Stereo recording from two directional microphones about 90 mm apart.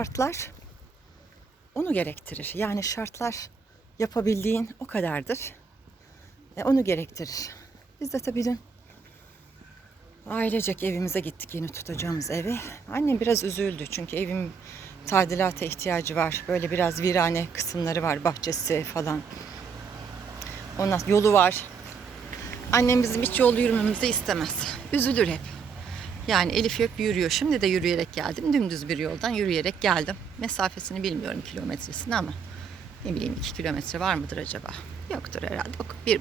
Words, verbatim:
Şartlar onu gerektirir. Yani şartlar yapabildiğin o kadardır. E, onu gerektirir. Biz de tabii dün ailecek evimize gittik, yeni tutacağımız eve. Annem biraz üzüldü çünkü evim tadilata ihtiyacı var. Böyle biraz virane kısımları var, bahçesi falan. Ondan yolu var. Annem bizim hiç yol yürümemizi istemez. Üzülür hep. Yani Elif hep yürüyor. Şimdi de yürüyerek geldim. Dümdüz bir yoldan yürüyerek geldim. Mesafesini bilmiyorum, kilometresini, ama ne bileyim iki kilometre var mıdır acaba? Yoktur herhalde. Bir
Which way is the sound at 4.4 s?
25° left (ahead or behind).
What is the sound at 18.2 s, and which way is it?
Speech, 40° left (ahead or behind).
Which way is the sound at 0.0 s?
35° left (ahead or behind).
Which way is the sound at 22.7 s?
35° left (ahead or behind).